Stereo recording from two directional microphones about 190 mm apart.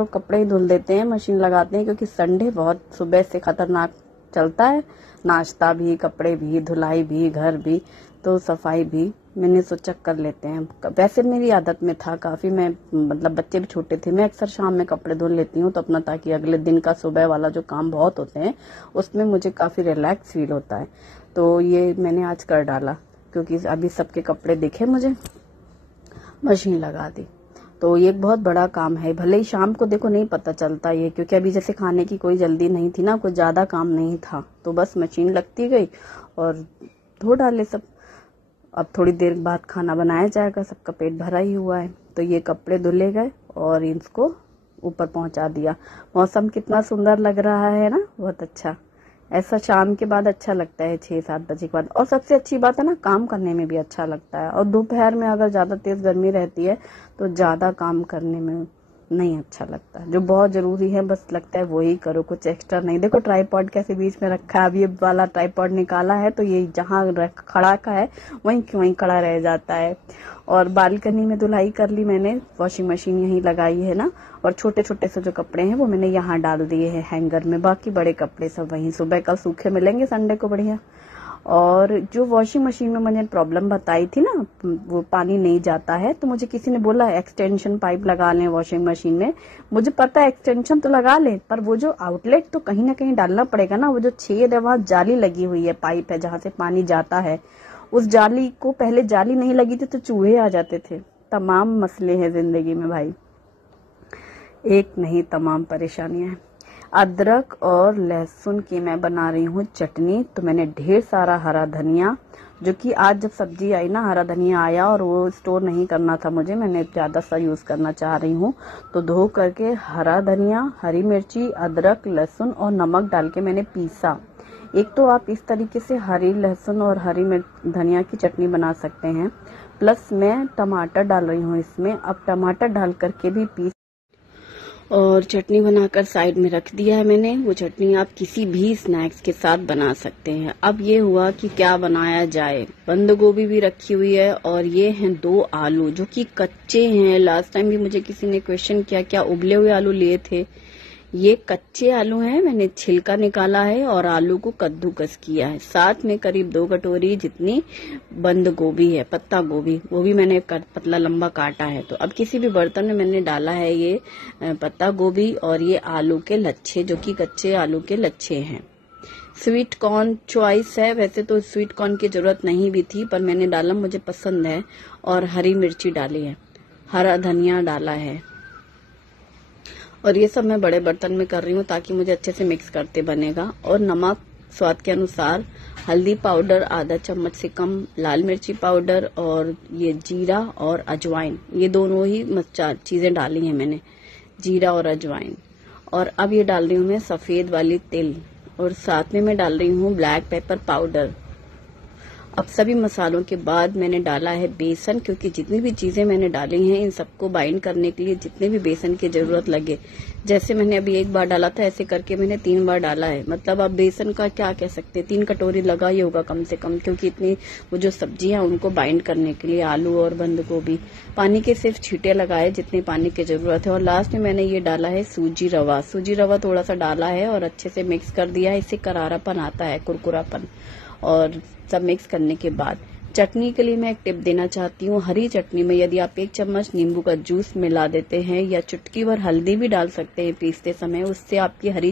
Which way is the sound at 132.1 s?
5° right (ahead or behind).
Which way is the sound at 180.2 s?
10° left (ahead or behind).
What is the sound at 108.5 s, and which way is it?
A woman's voice, centre (ahead or behind).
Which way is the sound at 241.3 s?
5° left (ahead or behind).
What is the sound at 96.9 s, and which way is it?
A woman's voice, centre (ahead or behind).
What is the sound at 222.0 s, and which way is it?
A woman's voice, 10° left (ahead or behind).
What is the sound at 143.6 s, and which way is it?
Speech, 10° left (ahead or behind).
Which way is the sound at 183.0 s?
15° left (ahead or behind).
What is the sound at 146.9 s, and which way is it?
Speech, 20° left (ahead or behind).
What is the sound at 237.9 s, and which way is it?
A woman's voice, 10° left (ahead or behind).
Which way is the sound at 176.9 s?
10° left (ahead or behind).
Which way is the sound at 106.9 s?
Centre (ahead or behind).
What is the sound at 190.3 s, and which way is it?
Speech, 10° left (ahead or behind).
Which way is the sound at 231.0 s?
5° left (ahead or behind).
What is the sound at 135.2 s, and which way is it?
A woman's voice, 15° left (ahead or behind).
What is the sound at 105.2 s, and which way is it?
A woman's voice, centre (ahead or behind).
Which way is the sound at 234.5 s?
10° left (ahead or behind).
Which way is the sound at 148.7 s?
15° left (ahead or behind).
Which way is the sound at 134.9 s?
30° left (ahead or behind).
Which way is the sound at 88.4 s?
Centre (ahead or behind).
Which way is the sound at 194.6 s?
10° left (ahead or behind).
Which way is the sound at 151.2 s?
15° left (ahead or behind).